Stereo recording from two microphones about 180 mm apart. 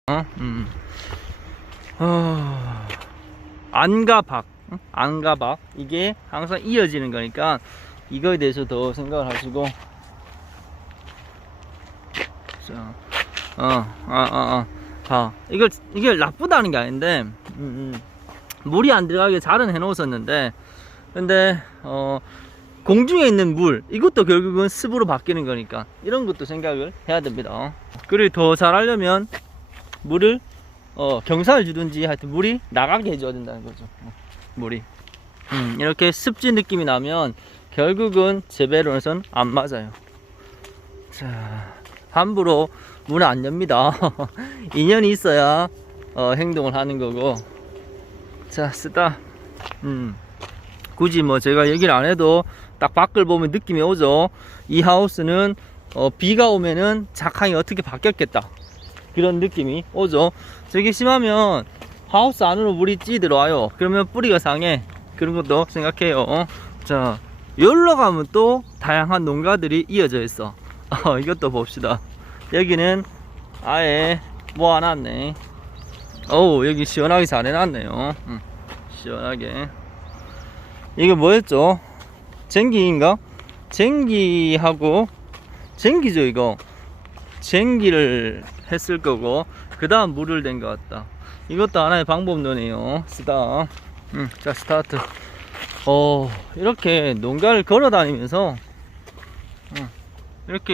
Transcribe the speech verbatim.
어? 음. 어... 안과 박, 안과 박 이게 항상 이어지는 거니까 이거에 대해서 더 생각을 하시고. 자, 어, 어, 어, 어. 봐, 이걸 이게 나쁘다는 게 아닌데, 음, 음. 물이 안 들어가게 잘은 해놓았었는데, 근데 어. 공중에 있는 물, 이것도 결국은 습으로 바뀌는 거니까 이런 것도 생각을 해야 됩니다. 그리고 더 잘하려면 물을 어, 경사를 주든지 하여튼 물이 나가게 해줘야 된다는 거죠. 물이 음, 이렇게 습지 느낌이 나면 결국은 재배로는 안 맞아요. 자, 함부로 문을 안 엽니다. 인연이 있어야 어, 행동을 하는 거고. 자, 쓰다 음. 굳이 뭐 제가 얘기를 안 해도 딱 밖을 보면 느낌이 오죠. 이 하우스는 어, 비가 오면은 작황이 어떻게 바뀌었겠다, 그런 느낌이 오죠. 저게 심하면 하우스 안으로 물이 찌 들어와요. 그러면 뿌리가 상해. 그런 것도 생각해요. 어? 자, 여기로 가면 또 다양한 농가들이 이어져 있어. 어, 이것도 봅시다. 여기는 아예 모아놨네. 어우, 여기 시원하게 잘 해놨네요. 음, 시원하게. 이게 뭐였죠? 쟁기인가? 쟁기하고, 쟁기죠 이거. 쟁기를 했을 거고 그 다음 물을 댄 것 같다. 이것도 하나의 방법론이에요. 쓰다. 음, 자, 스타트. 어, 이렇게 농가를 걸어 다니면서 음, 이렇게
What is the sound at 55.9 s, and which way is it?
Speech, 25° left (ahead or behind).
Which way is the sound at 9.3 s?
Centre (ahead or behind).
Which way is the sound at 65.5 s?
10° left (ahead or behind).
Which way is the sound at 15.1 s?
10° left (ahead or behind).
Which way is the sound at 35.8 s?
15° left (ahead or behind).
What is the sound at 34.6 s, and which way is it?
Speech, 10° left (ahead or behind).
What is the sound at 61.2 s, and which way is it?
Speech, centre (ahead or behind).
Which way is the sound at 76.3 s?
5° left (ahead or behind).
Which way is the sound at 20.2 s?
5° left (ahead or behind).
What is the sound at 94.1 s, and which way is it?
Speech, 5° left (ahead or behind).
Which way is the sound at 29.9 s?
30° left (ahead or behind).